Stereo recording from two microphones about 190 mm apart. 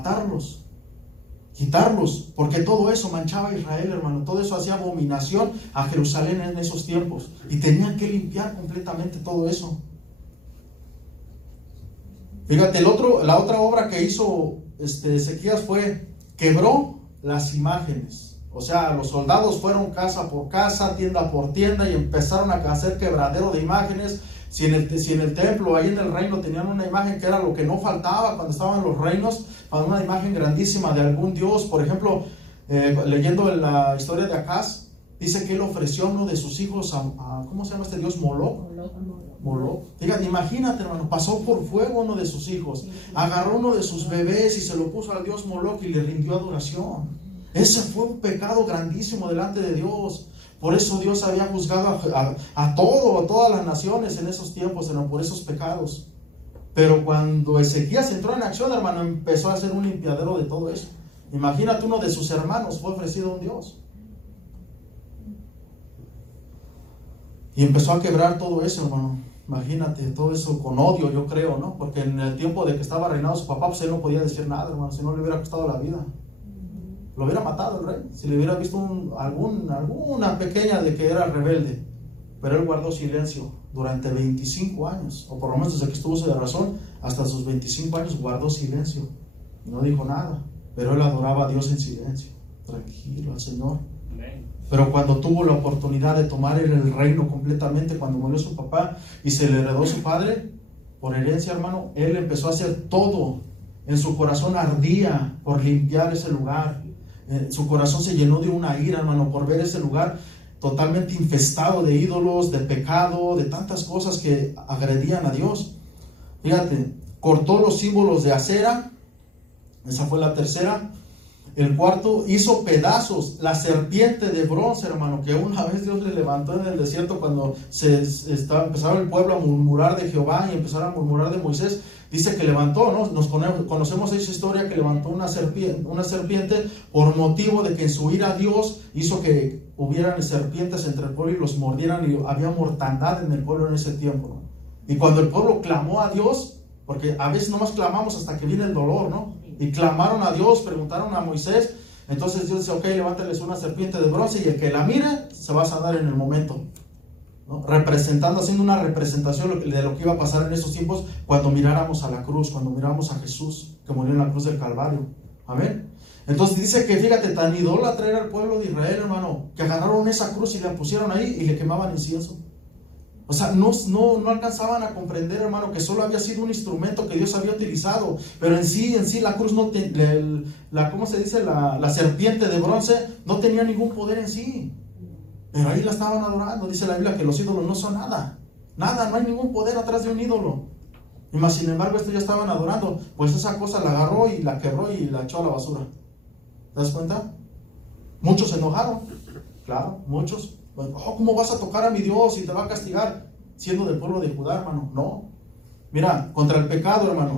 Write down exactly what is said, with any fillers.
matarlos, quitarlos, porque todo eso manchaba a Israel, hermano. Todo eso hacía abominación a Jerusalén en esos tiempos, y tenían que limpiar completamente todo eso. Fíjate, el otro, la otra obra que hizo este, Ezequías fue, quebró las imágenes. O sea, los soldados fueron casa por casa, tienda por tienda, y empezaron a hacer quebradero de imágenes. Si en, el, si en el templo, ahí en el reino, tenían una imagen que era lo que no faltaba cuando estaban en los reinos, una imagen grandísima de algún dios. Por ejemplo, eh, leyendo en la historia de Acaz, dice que él ofreció a uno de sus hijos a, a ¿cómo se llama este dios? Moloch. Moloch. Fíjate, imagínate, hermano, pasó por fuego uno de sus hijos, agarró uno de sus bebés y se lo puso al dios Moloch y le rindió adoración. Ese fue un pecado grandísimo delante de Dios. Por eso Dios había juzgado a, a, a todo, a todas las naciones en esos tiempos, hermano, por esos pecados. Pero cuando Ezequías entró en acción, hermano, empezó a hacer un limpiadero de todo eso. Imagínate, uno de sus hermanos fue ofrecido a un dios. Y empezó a quebrar todo eso, hermano. Imagínate, todo eso con odio, yo creo, ¿no? Porque en el tiempo de que estaba reinado su papá, pues él no podía decir nada, hermano, si no le hubiera costado la vida. Lo hubiera matado el rey, si le hubiera visto un, algún, alguna pequeña de que era rebelde. Pero él guardó silencio durante veinticinco años, o por lo menos desde que estuvo de razón, hasta sus veinticinco años guardó silencio. No dijo nada, pero él adoraba a Dios en silencio, tranquilo al Señor. Pero cuando tuvo la oportunidad de tomar el reino completamente, cuando murió su papá y se le heredó su padre, por herencia, hermano, él empezó a hacer todo. En su corazón ardía por limpiar ese lugar. Su corazón se llenó de una ira, hermano, por ver ese lugar totalmente infestado de ídolos, de pecado, de tantas cosas que agredían a Dios. Fíjate, cortó los símbolos de acera. Esa fue la tercera. El cuarto, hizo pedazos la serpiente de bronce, hermano, que una vez Dios le levantó en el desierto cuando se estaba, empezaba el pueblo a murmurar de Jehová y empezaron a murmurar de Moisés. Dice que levantó, ¿no? Nos conocemos esa historia, que levantó una serpiente, una serpiente por motivo de que en su ira Dios hizo que hubieran serpientes entre el pueblo y los mordieran, y había mortandad en el pueblo en ese tiempo, ¿no? Y cuando el pueblo clamó a Dios, porque a veces nomás clamamos hasta que viene el dolor, ¿no? Y clamaron a Dios, preguntaron a Moisés. Entonces Dios dice, ok, levántales una serpiente de bronce y el que la mire se va a sanar en el momento, ¿no? Representando, haciendo una representación de lo que iba a pasar en esos tiempos cuando miráramos a la cruz, cuando miráramos a Jesús que murió en la cruz del Calvario. Amén. Entonces dice que, fíjate, tan idólatra era el pueblo de Israel, hermano, que agarraron esa cruz y la pusieron ahí y le quemaban incienso. O sea, no, no, no alcanzaban a comprender, hermano, que solo había sido un instrumento que Dios había utilizado. Pero en sí, en sí, la cruz no te, la, la, ¿cómo se dice? La, la serpiente de bronce no tenía ningún poder en sí. Pero ahí la estaban adorando. Dice la Biblia que los ídolos no son nada. Nada, no hay ningún poder atrás de un ídolo. Y más, sin embargo, esto ya estaban adorando. Pues esa cosa la agarró y la quebró y la echó a la basura. ¿Te das cuenta? Muchos se enojaron. Claro, muchos. Oh, ¿cómo vas a tocar a mi Dios y te va a castigar? Siendo del pueblo de Judá, hermano. No. Mira, contra el pecado, hermanos,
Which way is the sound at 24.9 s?
30° right (ahead or behind).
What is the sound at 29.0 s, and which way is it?
A man's voice, 30° right (ahead or behind).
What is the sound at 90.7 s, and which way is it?
A man's voice, 30° right (ahead or behind).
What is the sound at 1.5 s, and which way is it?
A man's voice, 30° right (ahead or behind).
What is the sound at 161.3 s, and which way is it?
A man's voice, 30° right (ahead or behind).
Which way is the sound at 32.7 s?
30° right (ahead or behind).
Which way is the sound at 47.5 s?
30° right (ahead or behind).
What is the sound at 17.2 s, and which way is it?
A man's voice, 30° right (ahead or behind).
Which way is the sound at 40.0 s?
30° right (ahead or behind).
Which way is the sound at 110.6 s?
30° right (ahead or behind).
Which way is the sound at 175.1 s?
30° right (ahead or behind).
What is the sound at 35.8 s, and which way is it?
A man's voice, 30° right (ahead or behind).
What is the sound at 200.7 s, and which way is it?
A man's voice, 30° right (ahead or behind).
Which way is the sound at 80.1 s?
30° right (ahead or behind).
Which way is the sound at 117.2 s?
30° right (ahead or behind).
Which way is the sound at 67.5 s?
30° right (ahead or behind).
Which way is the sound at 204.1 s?
30° right (ahead or behind).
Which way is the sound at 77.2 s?
30° right (ahead or behind).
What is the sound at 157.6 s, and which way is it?
A man's voice, 30° right (ahead or behind).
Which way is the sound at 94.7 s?
30° right (ahead or behind).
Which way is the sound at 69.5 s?
30° right (ahead or behind).